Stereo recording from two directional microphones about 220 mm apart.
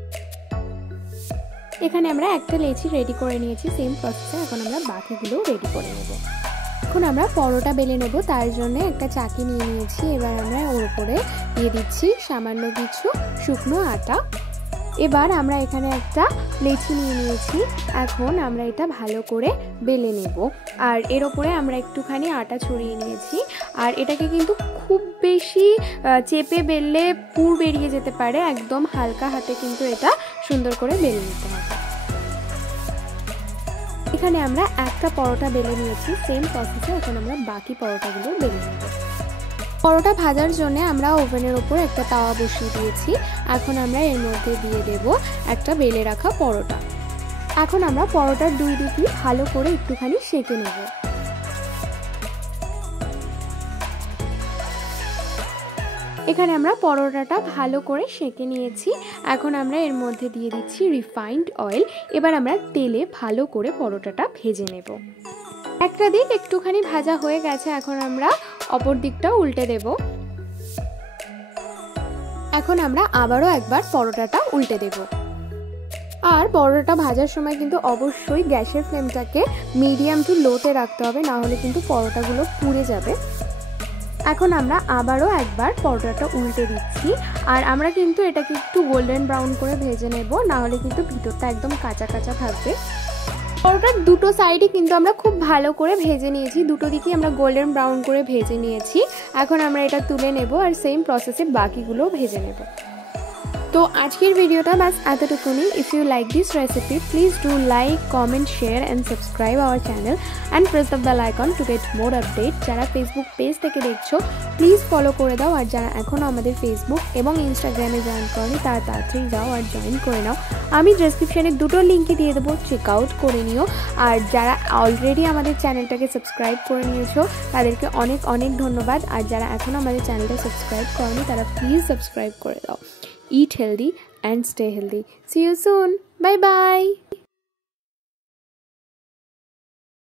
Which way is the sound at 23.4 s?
Centre (ahead or behind).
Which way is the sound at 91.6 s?
Centre (ahead or behind).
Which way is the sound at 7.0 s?
20° right (ahead or behind).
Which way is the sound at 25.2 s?
Centre (ahead or behind).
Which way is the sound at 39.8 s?
15° right (ahead or behind).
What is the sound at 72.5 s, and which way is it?
Speech, 15° right (ahead or behind).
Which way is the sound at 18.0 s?
5° right (ahead or behind).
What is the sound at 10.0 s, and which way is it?
Speech, 15° right (ahead or behind).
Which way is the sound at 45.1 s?
25° right (ahead or behind).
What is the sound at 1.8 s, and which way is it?
Speech, 5° right (ahead or behind).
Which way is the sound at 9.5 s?
Centre (ahead or behind).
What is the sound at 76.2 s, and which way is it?
A child's voice, 25° right (ahead or behind).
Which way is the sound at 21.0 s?
Centre (ahead or behind).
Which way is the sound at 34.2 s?
15° right (ahead or behind).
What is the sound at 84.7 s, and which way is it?
Speech, 15° right (ahead or behind).